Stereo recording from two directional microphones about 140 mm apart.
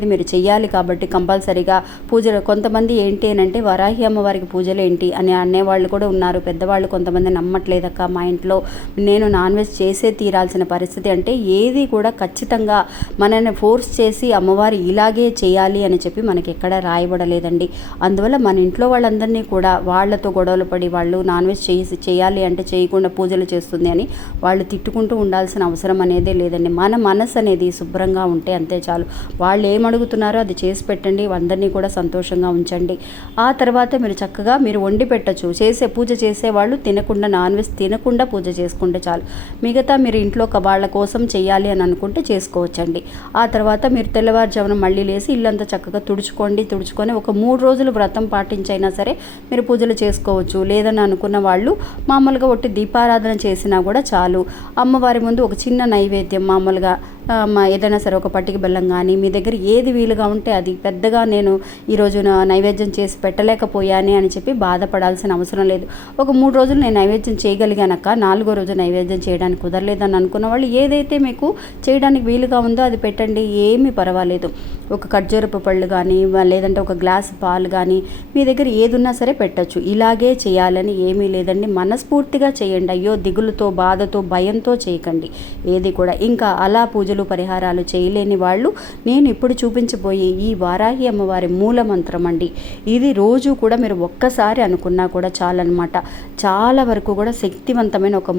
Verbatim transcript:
మీరు చెయ్యాలి కాబట్టి కంపల్సరీగా పూజలు. కొంతమంది ఏంటి అని అంటే వరాహి అమ్మవారికి పూజలు ఏంటి అని అనేవాళ్ళు కూడా ఉన్నారు. పెద్దవాళ్ళు కొంతమంది నమ్మట్లేదక్క, మా ఇంట్లో నేను నాన్ వెజ్ చేసే తీరాల్సిన పరిస్థితి. అంటే ఏది కూడా ఖచ్చితంగా మనల్ని ఫోర్స్ చేసి అమ్మవారు ఇలాగే చేయాలి అని చెప్పి మనకి ఎక్కడ రాయబడలేదండి. అందువల్ల మన ఇంట్లో వాళ్ళందరినీ కూడా వాళ్ళతో గొడవలు పడి వాళ్ళు నాన్ వెజ్ చేసి చేయాలి అంటే చేయకుండా పూజలు చేస్తుంది అని వాళ్ళు తిట్టుకుంటూ ఉండాల్సిన అవసరం అనేదే లేదండి. మన మనసు అనేది శుభ్రంగా ఉంటే అంతే చాలు. వాళ్ళు ఏమ అడుగుతున్నారో అది చేసి పెట్టండి, అందరినీ కూడా సంతోషంగా ఉంచండి. ఆ తర్వాత మీరు చక్కగా మీరు వండి పెట్టచ్చు. చేసే పూజ చేసేవాళ్ళు తినకుండా నాన్ వెజ్ తినకుండా పూజ చేసుకుంటే చాలు. మిగతా మీరు ఇంట్లో వాళ్ళ కోసం చేయాలి అని అనుకుంటే చేసుకోవచ్చండి. ఆ తర్వాత మీరు తెల్లవారుజామున మళ్ళీ లేసి ఇల్లంతా చక్కగా తుడుచుకోండి. తుడుచుకొని ఒక మూడు రోజులు వ్రతం పాటించైనా సరే మీరు పూజలు చేసుకోవచ్చు. లేదని అనుకున్న వాళ్ళు మామూలుగా ఒట్టి దీపారాధన చేసినా కూడా చాలు. అమ్మవారి ముందు ఒక చిన్న నైవేద్యం మామూలుగా ఏదైనా సరే ఒక పట్టిక బెల్లం కానీ మీ దగ్గర ఏది వీలుగా ఉంటే అది. పెద్దగా నేను ఈరోజు నైవేద్యం చేసి పెట్టలేకపోయానే అని చెప్పి బాధపడాల్సిన అవసరం లేదు. ఒక మూడు రోజులు నేను నైవేద్యం చేయగలిగానక్క, నాలుగో రోజు నైవేద్యం చేయడానికి కుదరలేదని అనుకున్న వాళ్ళు ఏదైతే మీకు చేయడానికి వీలుగా ఉందో అది పెట్టండి, ఏమీ పర్వాలేదు. ఒక ఖర్జూరపు పళ్ళు కానీ లేదంటే ఒక గ్లాస్ పాలు కానీ మీ దగ్గర ఏది ఉన్నా సరే పెట్టచ్చు. ఇలాగే చేయాలని ఏమీ లేదండి. మనస్ఫూర్తిగా చేయండి. అయ్యో దిగులుతో బాధతో భయంతో చేయకండి ఏది కూడా. ఇంకా అలా పూజలు పరిహారాలు చేయలేని వాళ్ళు నేను ఇప్పుడు చూపించబోయే ఈ వారాహి అమ్మవారి మూల మంత్రం అండి. ఇది రోజు కూడా మీరు ఒక్కసారి అనుకున్నా కూడా చాలన్నమాట. చాలా వరకు కూడా శక్తివంతమైన ఒక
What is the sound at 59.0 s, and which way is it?
A woman's voice, 20° left (ahead or behind).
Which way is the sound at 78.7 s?
20° left (ahead or behind).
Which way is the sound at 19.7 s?
15° left (ahead or behind).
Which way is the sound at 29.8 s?
10° left (ahead or behind).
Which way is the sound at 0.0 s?
15° left (ahead or behind).